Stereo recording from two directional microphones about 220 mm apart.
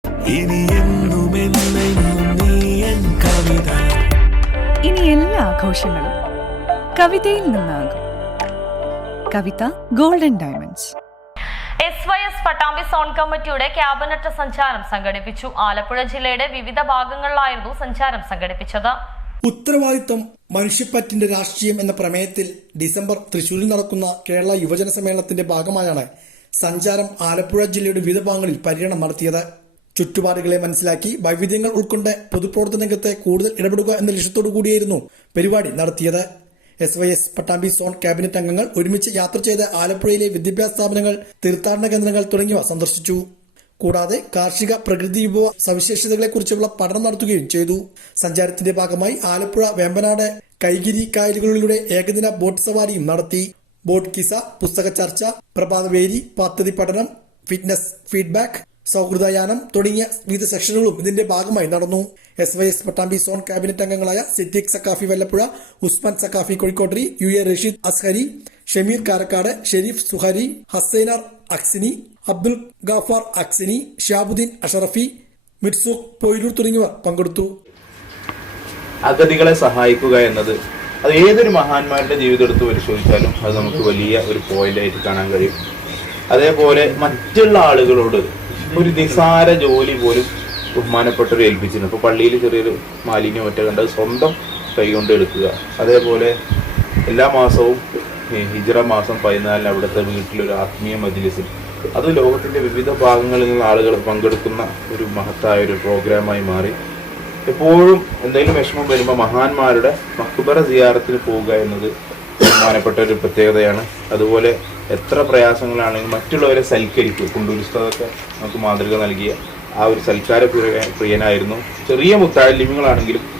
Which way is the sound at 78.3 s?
25° left (ahead or behind).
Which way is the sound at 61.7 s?
45° right (ahead or behind).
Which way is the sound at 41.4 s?
45° right (ahead or behind).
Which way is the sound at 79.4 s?
Centre (ahead or behind).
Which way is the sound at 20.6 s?
45° right (ahead or behind).